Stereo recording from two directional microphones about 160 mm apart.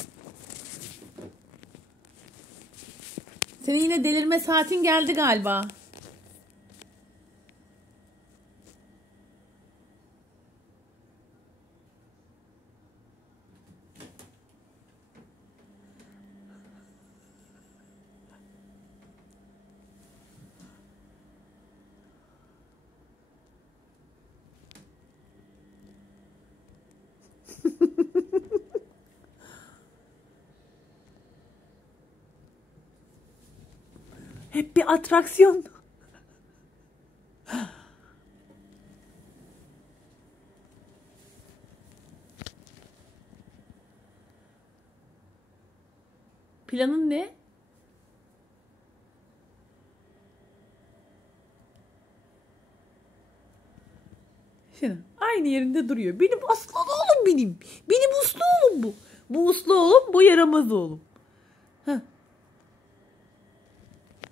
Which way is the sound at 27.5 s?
10° left (ahead or behind).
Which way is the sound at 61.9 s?
Centre (ahead or behind).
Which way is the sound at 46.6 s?
5° right (ahead or behind).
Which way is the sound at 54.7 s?
Centre (ahead or behind).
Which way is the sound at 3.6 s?
20° right (ahead or behind).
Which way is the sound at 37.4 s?
5° left (ahead or behind).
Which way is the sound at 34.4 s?
10° left (ahead or behind).